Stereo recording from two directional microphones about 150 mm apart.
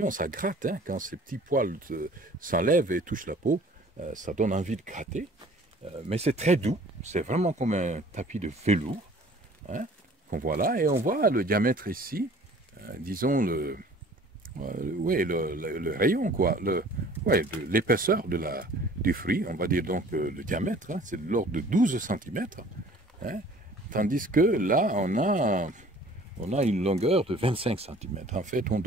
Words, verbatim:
Ça gratte, hein, quand ces petits poils s'enlèvent et touchent la peau, euh, ça donne envie de gratter. Euh, mais c'est très doux, c'est vraiment comme un tapis de velours, hein, qu'on voit là. Et on voit le diamètre ici, euh, disons le, euh, oui, le, le, le rayon, quoi, le, ouais, l'épaisseur de la, du fruit, on va dire donc le, le diamètre, hein, c'est de l'ordre de douze centimètres. Hein, tandis que là, on a, on a une longueur de vingt-cinq centimètres. En fait, on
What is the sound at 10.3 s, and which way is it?
Speech, 70° right (ahead or behind).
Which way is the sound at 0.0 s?
65° right (ahead or behind).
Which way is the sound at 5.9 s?
40° right (ahead or behind).